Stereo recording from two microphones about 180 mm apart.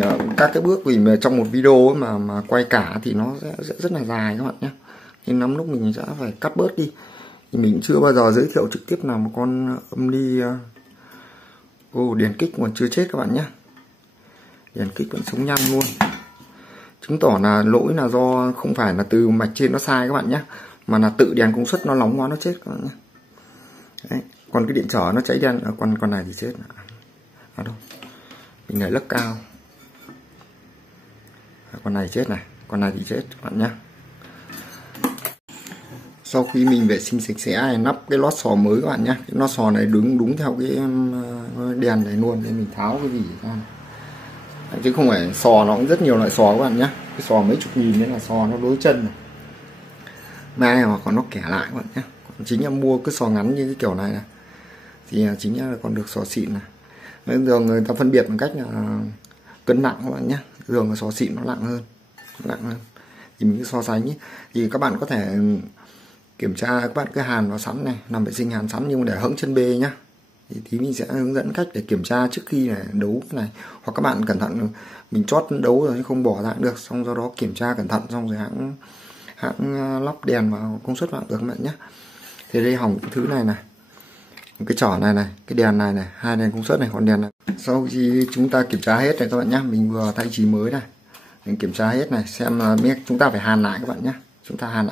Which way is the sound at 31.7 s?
10° left (ahead or behind).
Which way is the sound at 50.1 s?
Centre (ahead or behind).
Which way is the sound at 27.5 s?
10° left (ahead or behind).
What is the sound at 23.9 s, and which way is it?
Speech, 15° left (ahead or behind).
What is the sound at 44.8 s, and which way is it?
Speech, 5° left (ahead or behind).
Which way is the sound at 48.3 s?
20° right (ahead or behind).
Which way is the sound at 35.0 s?
5° left (ahead or behind).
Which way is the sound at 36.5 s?
Centre (ahead or behind).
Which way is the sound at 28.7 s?
10° left (ahead or behind).